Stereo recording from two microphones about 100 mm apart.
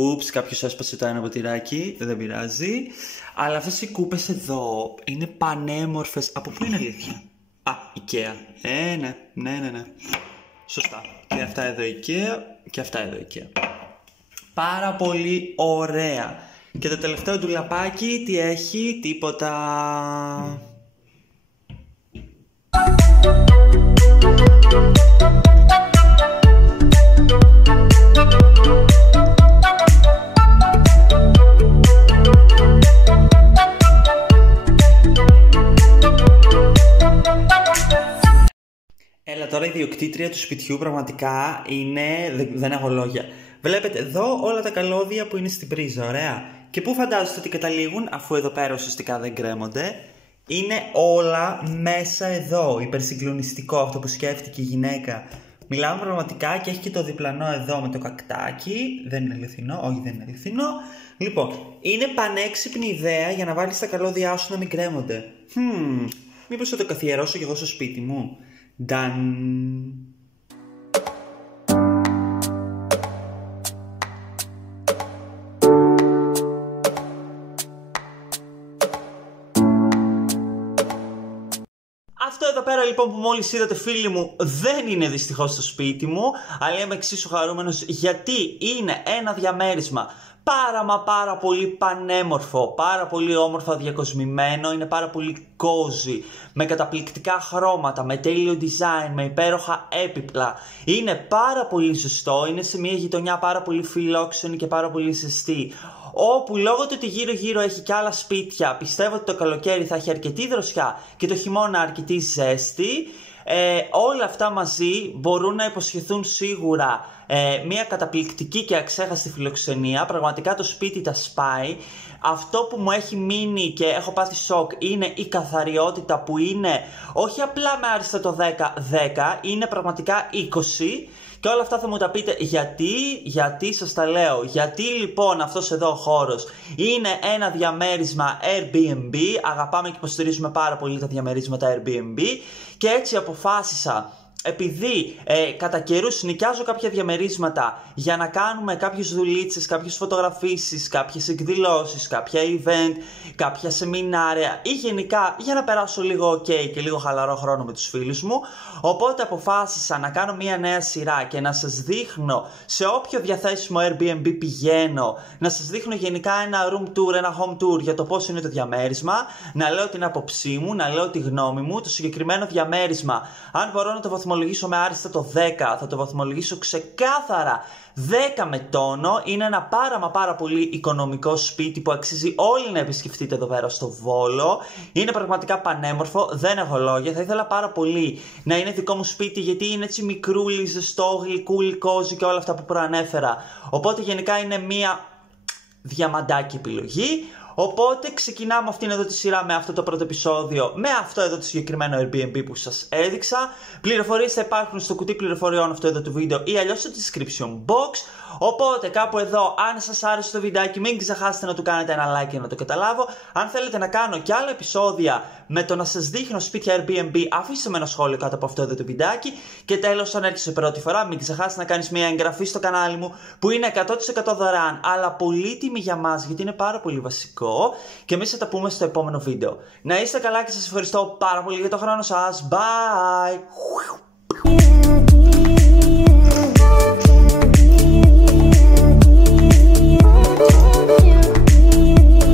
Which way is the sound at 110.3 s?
15° left (ahead or behind).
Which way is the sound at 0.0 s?
15° right (ahead or behind).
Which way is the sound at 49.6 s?
25° right (ahead or behind).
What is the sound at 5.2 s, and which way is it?
Speech, 5° right (ahead or behind).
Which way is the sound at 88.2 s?
5° left (ahead or behind).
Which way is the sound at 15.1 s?
15° right (ahead or behind).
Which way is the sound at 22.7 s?
Centre (ahead or behind).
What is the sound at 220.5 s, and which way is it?
Speech, 5° left (ahead or behind).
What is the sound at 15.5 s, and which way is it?
Speech, 25° right (ahead or behind).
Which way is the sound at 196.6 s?
5° left (ahead or behind).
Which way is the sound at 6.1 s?
25° right (ahead or behind).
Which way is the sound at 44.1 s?
Centre (ahead or behind).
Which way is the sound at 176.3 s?
10° left (ahead or behind).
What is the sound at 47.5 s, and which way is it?
A man's voice, 20° right (ahead or behind).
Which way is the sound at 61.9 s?
15° right (ahead or behind).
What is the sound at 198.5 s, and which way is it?
Speech, 5° left (ahead or behind).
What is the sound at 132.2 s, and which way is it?
Speech, 10° left (ahead or behind).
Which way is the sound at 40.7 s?
10° right (ahead or behind).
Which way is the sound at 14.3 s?
15° right (ahead or behind).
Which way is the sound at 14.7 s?
Centre (ahead or behind).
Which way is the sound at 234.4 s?
Centre (ahead or behind).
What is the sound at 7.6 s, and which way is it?
Speech, 5° right (ahead or behind).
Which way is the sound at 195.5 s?
5° left (ahead or behind).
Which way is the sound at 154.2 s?
5° left (ahead or behind).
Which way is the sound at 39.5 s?
10° right (ahead or behind).